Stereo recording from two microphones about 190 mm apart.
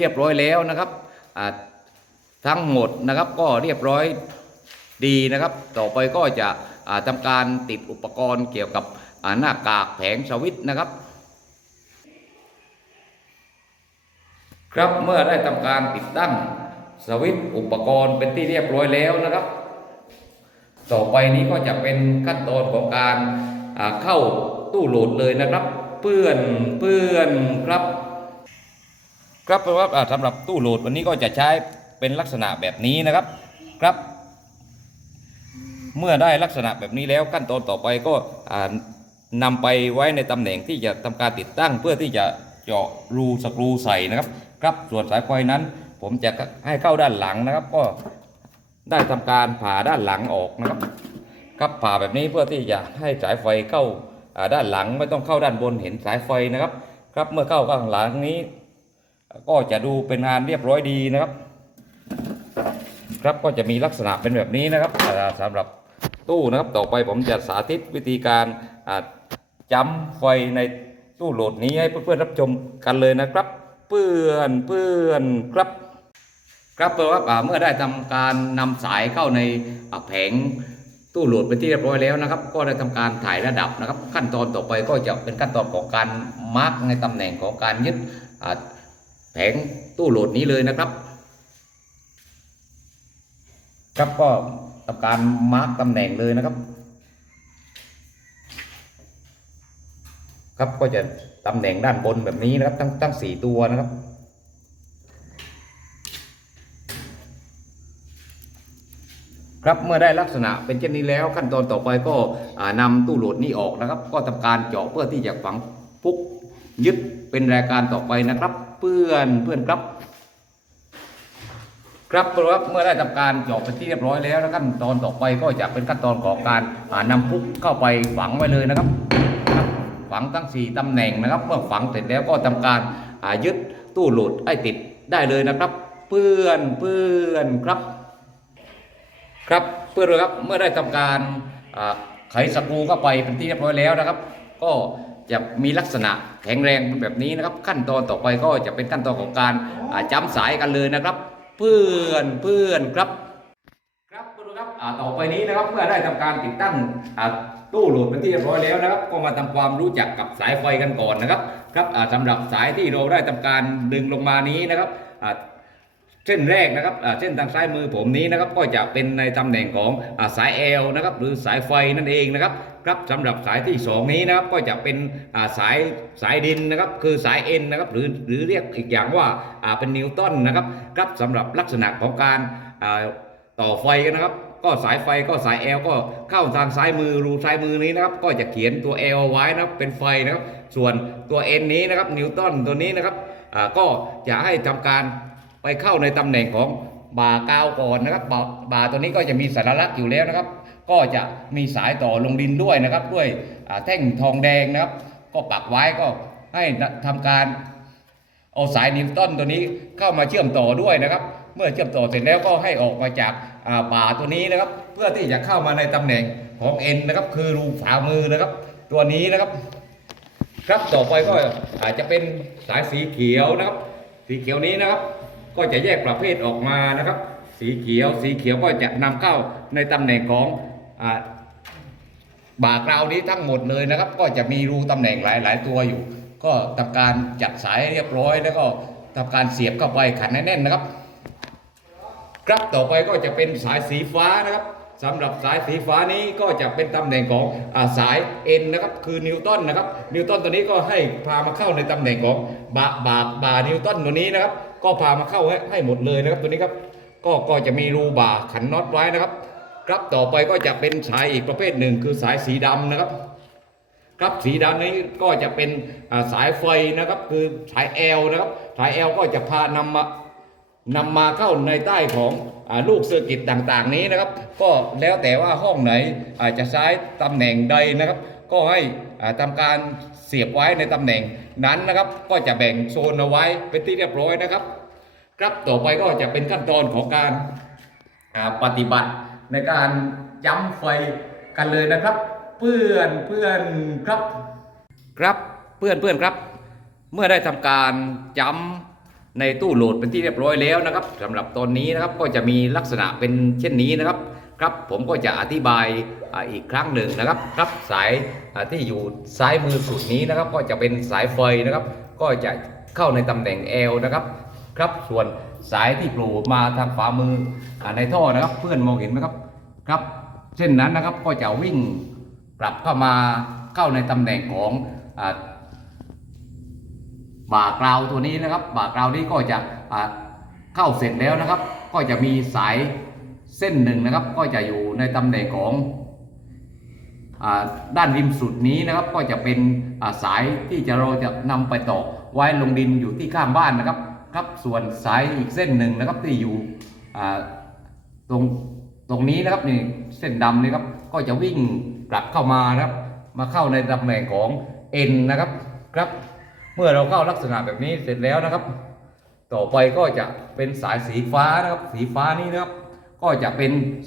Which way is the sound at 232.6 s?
60° right (ahead or behind).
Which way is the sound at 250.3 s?
50° right (ahead or behind).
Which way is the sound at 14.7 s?
Centre (ahead or behind).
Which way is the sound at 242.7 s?
45° right (ahead or behind).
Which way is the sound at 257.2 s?
50° right (ahead or behind).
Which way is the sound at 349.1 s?
5° right (ahead or behind).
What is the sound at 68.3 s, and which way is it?
A man's voice, 5° right (ahead or behind).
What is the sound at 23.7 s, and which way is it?
A man's voice, 5° left (ahead or behind).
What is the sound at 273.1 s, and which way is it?
A man's voice, 45° right (ahead or behind).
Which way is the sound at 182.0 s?
65° right (ahead or behind).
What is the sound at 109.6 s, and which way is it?
A man's voice, 5° left (ahead or behind).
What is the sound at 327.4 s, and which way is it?
Speech, centre (ahead or behind).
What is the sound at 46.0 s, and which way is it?
A man's voice, 5° right (ahead or behind).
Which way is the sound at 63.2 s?
5° right (ahead or behind).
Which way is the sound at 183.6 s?
70° right (ahead or behind).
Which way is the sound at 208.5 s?
50° right (ahead or behind).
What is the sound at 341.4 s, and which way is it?
Speech, 5° right (ahead or behind).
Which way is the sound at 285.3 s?
55° right (ahead or behind).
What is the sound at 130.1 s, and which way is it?
A man's voice, 5° left (ahead or behind).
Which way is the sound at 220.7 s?
60° right (ahead or behind).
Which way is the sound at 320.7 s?
5° left (ahead or behind).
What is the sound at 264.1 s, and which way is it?
A man's voice, 45° right (ahead or behind).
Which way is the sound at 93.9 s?
10° left (ahead or behind).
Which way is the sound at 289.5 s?
15° right (ahead or behind).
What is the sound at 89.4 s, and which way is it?
A man's voice, centre (ahead or behind).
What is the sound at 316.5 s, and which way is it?
Speech, 5° left (ahead or behind).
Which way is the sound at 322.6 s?
Centre (ahead or behind).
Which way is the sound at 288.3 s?
40° right (ahead or behind).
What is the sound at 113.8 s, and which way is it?
A man's voice, 5° left (ahead or behind).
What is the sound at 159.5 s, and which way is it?
A man's voice, 65° right (ahead or behind).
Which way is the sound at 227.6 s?
80° right.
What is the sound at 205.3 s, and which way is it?
A man's voice, 50° right (ahead or behind).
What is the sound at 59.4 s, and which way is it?
A man's voice, 5° right (ahead or behind).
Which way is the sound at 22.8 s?
5° left (ahead or behind).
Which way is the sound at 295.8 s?
5° left (ahead or behind).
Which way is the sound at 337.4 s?
5° right (ahead or behind).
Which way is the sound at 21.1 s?
10° left (ahead or behind).